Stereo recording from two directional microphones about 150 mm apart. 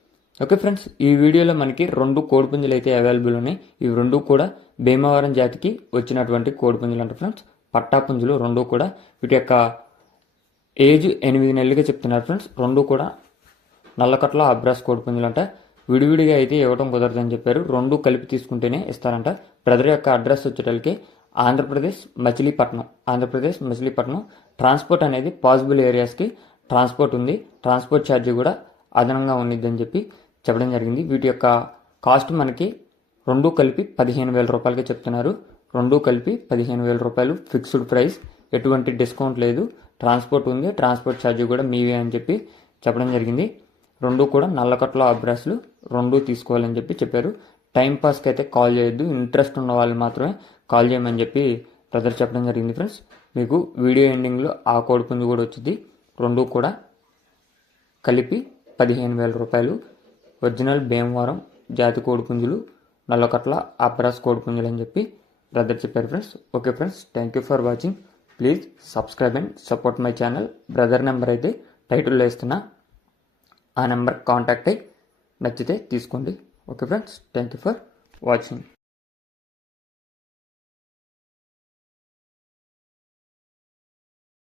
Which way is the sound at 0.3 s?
35° left (ahead or behind).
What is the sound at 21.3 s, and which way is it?
Speech, 40° left (ahead or behind).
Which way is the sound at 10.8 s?
40° left (ahead or behind).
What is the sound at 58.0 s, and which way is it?
A man's voice, 30° left (ahead or behind).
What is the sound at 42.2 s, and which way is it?
Speech, 30° left (ahead or behind).